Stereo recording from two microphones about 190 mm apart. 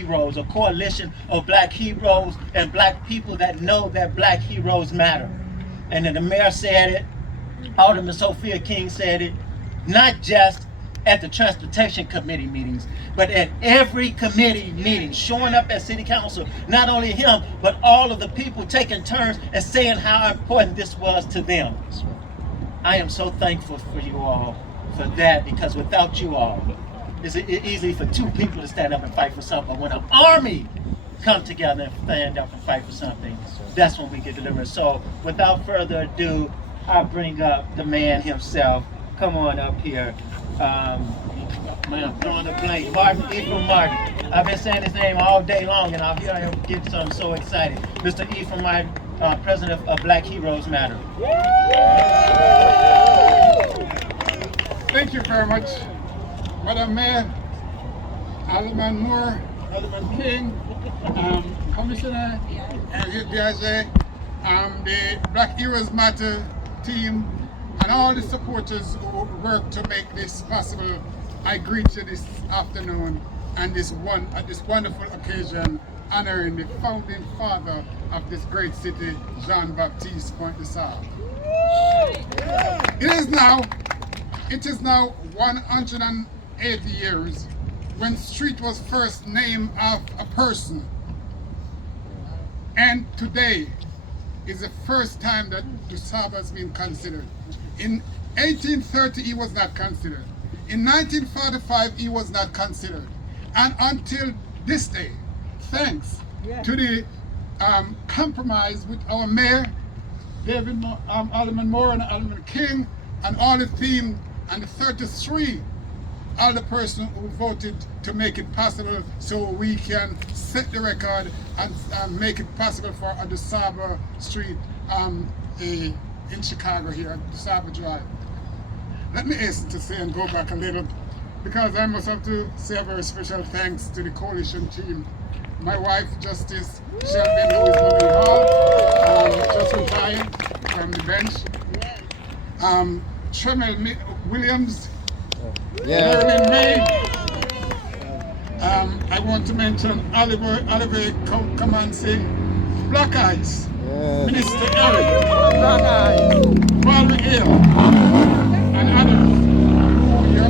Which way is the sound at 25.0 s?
55° left (ahead or behind).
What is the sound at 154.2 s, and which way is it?
Speech, 45° left (ahead or behind).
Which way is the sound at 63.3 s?
55° left (ahead or behind).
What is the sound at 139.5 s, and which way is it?
Run, 50° left (ahead or behind).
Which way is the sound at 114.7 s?
55° left (ahead or behind).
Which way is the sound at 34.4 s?
50° left (ahead or behind).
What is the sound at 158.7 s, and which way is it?
Music, 55° left (ahead or behind).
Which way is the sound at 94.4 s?
55° left (ahead or behind).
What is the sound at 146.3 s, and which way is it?
Speech, 50° left (ahead or behind).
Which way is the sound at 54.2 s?
80° right.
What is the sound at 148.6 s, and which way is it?
Speech, 50° left (ahead or behind).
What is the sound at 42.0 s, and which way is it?
Speech, 45° left (ahead or behind).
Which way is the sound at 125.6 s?
50° left (ahead or behind).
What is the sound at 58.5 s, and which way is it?
Speech, 55° left (ahead or behind).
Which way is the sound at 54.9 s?
55° left (ahead or behind).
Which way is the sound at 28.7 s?
50° left (ahead or behind).